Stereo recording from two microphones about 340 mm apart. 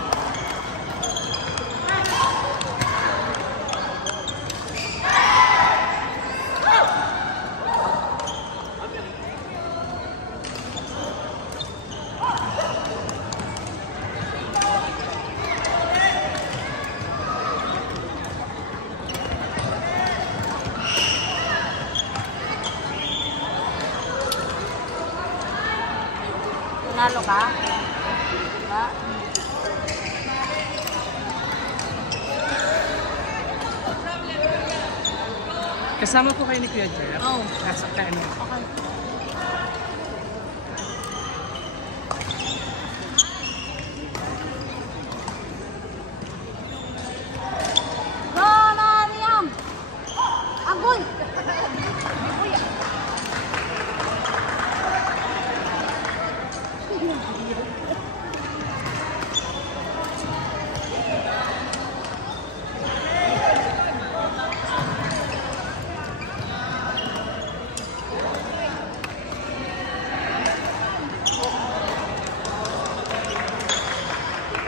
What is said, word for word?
Nalo ka? Diba? Kasama po kayo ni Kuya Jeff? Oo. Oh. Nasa kanya. Okay. Go, Mariam! Agoy!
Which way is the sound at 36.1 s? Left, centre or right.
Left.